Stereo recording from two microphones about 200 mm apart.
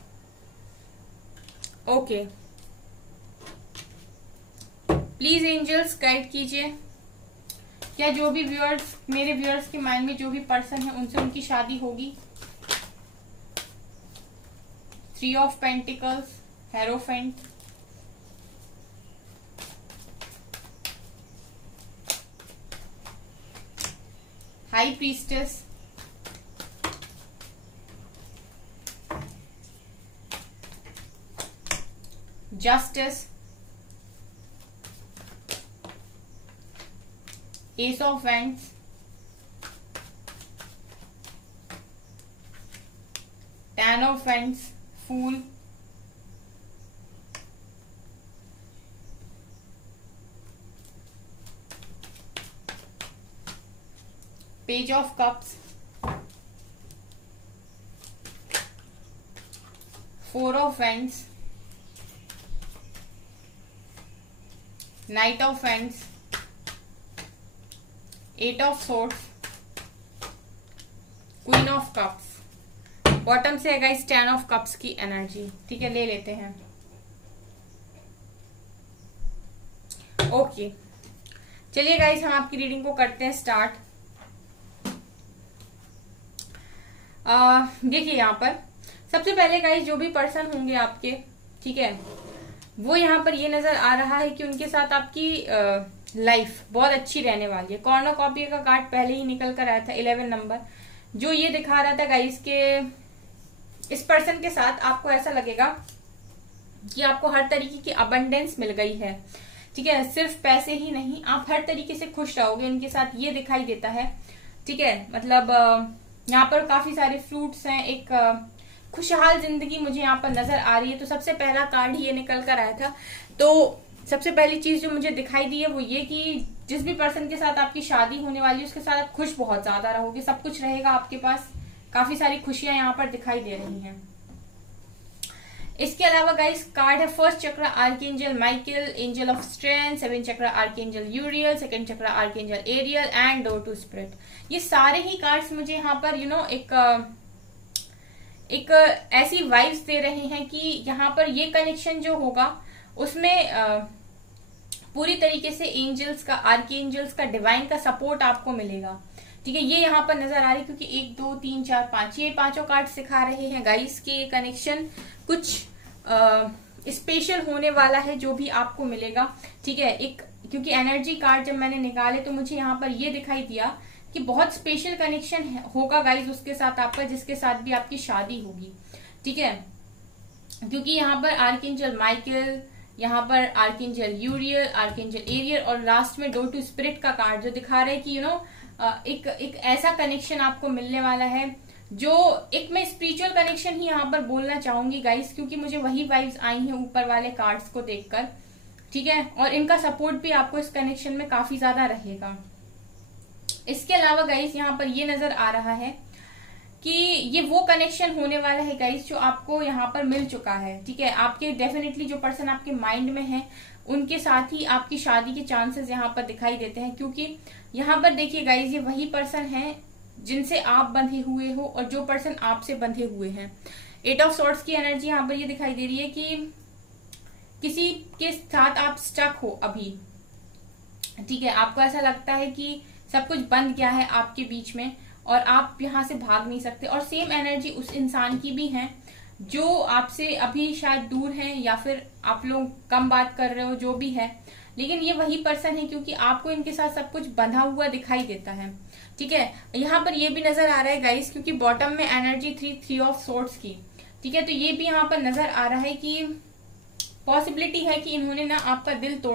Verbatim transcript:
Okay, please angels guide कीजिए, क्या जो भी व्यूअर्स, मेरे व्यूअर्स के माइंड में जो भी पर्सन है उनसे उनकी शादी होगी? Three of pentacles, hierophant, high priestess, justice, S of wands, ten of wands, fool, page of cups, four of wands, night of wands, eight of swords, queen of cups. Bottom से है guys ten of cups की energy. ठीक है, ले लेते हैं। Okay, चलिए guys हम आपकी रीडिंग को करते हैं स्टार्ट। देखिए यहाँ पर सबसे पहले गाइस जो भी पर्सन होंगे आपके, ठीक है, वो यहाँ पर ये नजर आ रहा है कि उनके साथ आपकी आ, लाइफ बहुत अच्छी रहने वाली है। कॉर्नर कॉपी का कार्ड पहले ही निकल कर आया था, इलेवन नंबर, जो ये दिखा रहा था गाइस के इस पर्सन के साथ आपको ऐसा लगेगा कि आपको हर तरीके की अबंडेंस मिल गई है। ठीक है, सिर्फ पैसे ही नहीं, आप हर तरीके से खुश रहोगे उनके साथ, ये दिखाई देता है। ठीक है, मतलब यहाँ पर काफी सारे फ्रूट्स हैं, एक खुशहाल जिंदगी मुझे यहाँ पर नजर आ रही है। तो सबसे पहला कार्ड ये निकल कर आया था, तो सबसे पहली चीज जो मुझे दिखाई दी है वो ये कि जिस भी पर्सन के साथ आपकी शादी होने वाली है उसके साथ आप खुश बहुत ज्यादा रहोगे, सब कुछ रहेगा आपके पास, काफी सारी खुशियां यहाँ पर दिखाई दे रही हैं। इसके अलावा गाइस कार्ड है फर्स्ट चक्र archangel Michael, angel of strength, seven चक्र आर्कएंजल यूरियल, सेकंड चक्र archangel aerial and door to spirit. ये सारे ही कार्ड्स मुझे यहाँ पर यू you नो know, एक एक ऐसी वाइब्स दे रहे हैं कि यहाँ पर ये कनेक्शन जो होगा उसमें पूरी तरीके से एंजल्स का, आर्कएंजल्स का, डिवाइन का सपोर्ट आपको मिलेगा। ठीक है, ये यहाँ पर नजर आ रही है क्योंकि एक दो तीन चार पांच, ये पांचों कार्ड सिखा रहे हैं गाइस कि ये कनेक्शन कुछ स्पेशल होने वाला है जो भी आपको मिलेगा। ठीक है, एक क्योंकि एनर्जी कार्ड जब मैंने निकाले तो मुझे यहाँ पर ये दिखाई दिया कि बहुत स्पेशल कनेक्शन होगा गाइस उसके साथ आपका, जिसके साथ भी आपकी शादी होगी। ठीक है, क्योंकि यहाँ पर आर्कएंजल माइकल, यहाँ पर आर्कएंजल यूरियल, आर्कएंजल एरियल और लास्ट में डोर टू स्पिरिट का कार्ड जो दिखा रहे हैं कि यू नो एक एक ऐसा कनेक्शन आपको मिलने वाला है जो एक मैं स्पिरिचुअल कनेक्शन ही यहाँ पर बोलना चाहूंगी गाइस, क्योंकि मुझे वही वाइब्स आई हैं ऊपर वाले कार्ड्स को देखकर। ठीक है, और इनका सपोर्ट भी आपको इस कनेक्शन में काफी ज्यादा रहेगा। इसके अलावा गाइस यहाँ पर ये नजर आ रहा है कि ये वो कनेक्शन होने वाला है गाइस जो आपको यहाँ पर मिल चुका है। ठीक है, आपके डेफिनेटली जो पर्सन आपके माइंड में है उनके साथ ही आपकी शादी के चांसेस यहाँ पर दिखाई देते हैं, क्योंकि यहाँ पर देखिए गाइस ये वही पर्सन है जिनसे आप बंधे हुए हो और जो पर्सन आपसे बंधे हुए हैं। एट ऑफ सॉर्ड्स की एनर्जी यहाँ पर ये दिखाई दे रही है कि किसी के साथ आप स्टक हो अभी। ठीक है, आपको ऐसा लगता है कि सब कुछ बंद गया है आपके बीच में और आप यहाँ से भाग नहीं सकते, और सेम एनर्जी उस इंसान की भी है जो आपसे अभी शायद दूर है या फिर आप लोग कम बात कर रहे हो, जो भी है, लेकिन ये वही पर्सन है क्योंकि आपको इनके साथ सब कुछ बंधा हुआ दिखाई देता है। ठीक है, यहाँ पर ये भी नजर आ रहा है गाइस क्योंकि बॉटम में energy three three of swords की। ठीक है, तो ये भी यहाँ पर नजर आ रहा है कि पॉसिबिलिटी है कि इन्होंने ना आपका दिल तोड़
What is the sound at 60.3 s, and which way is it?
Speech, 55° right (ahead or behind).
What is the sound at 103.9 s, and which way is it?
A woman's voice, 60° right (ahead or behind).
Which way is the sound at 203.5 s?
55° right (ahead or behind).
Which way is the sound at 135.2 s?
55° right (ahead or behind).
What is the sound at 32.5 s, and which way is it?
A woman's voice, 50° right (ahead or behind).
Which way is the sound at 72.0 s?
60° right (ahead or behind).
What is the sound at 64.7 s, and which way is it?
A woman's voice, 55° right (ahead or behind).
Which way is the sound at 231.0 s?
55° right (ahead or behind).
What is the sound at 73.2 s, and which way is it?
A woman's voice, 60° right (ahead or behind).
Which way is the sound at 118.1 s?
55° right (ahead or behind).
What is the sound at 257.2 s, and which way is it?
A woman's voice, 55° right (ahead or behind).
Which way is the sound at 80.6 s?
60° right (ahead or behind).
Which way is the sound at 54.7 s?
45° right (ahead or behind).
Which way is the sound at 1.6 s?
50° right (ahead or behind).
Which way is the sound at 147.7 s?
60° right (ahead or behind).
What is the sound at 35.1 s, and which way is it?
Typewriter, 30° right (ahead or behind).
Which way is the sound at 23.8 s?
15° right (ahead or behind).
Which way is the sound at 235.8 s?
55° right (ahead or behind).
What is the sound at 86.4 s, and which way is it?
Tick-tock, 60° right (ahead or behind).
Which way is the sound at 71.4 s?
60° right (ahead or behind).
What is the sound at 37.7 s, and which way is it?
A woman's voice, 50° right (ahead or behind).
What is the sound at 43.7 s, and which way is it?
A woman's voice, 50° right (ahead or behind).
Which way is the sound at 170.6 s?
55° right (ahead or behind).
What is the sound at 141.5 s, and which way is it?
A woman's voice, 55° right (ahead or behind).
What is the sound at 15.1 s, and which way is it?
A woman's voice, 50° right (ahead or behind).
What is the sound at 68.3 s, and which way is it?
Speech, 55° right (ahead or behind).